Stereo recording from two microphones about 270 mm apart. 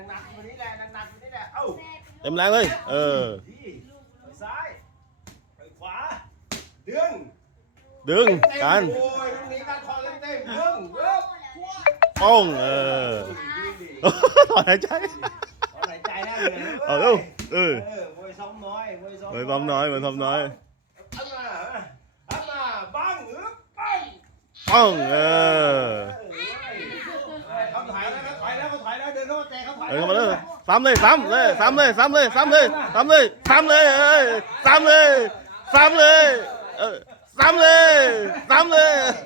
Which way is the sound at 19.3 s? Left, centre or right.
Centre.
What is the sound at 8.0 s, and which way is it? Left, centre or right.
A man's voice, centre.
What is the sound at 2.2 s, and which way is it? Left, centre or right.
A man's voice, centre.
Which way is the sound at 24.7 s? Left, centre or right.
Centre.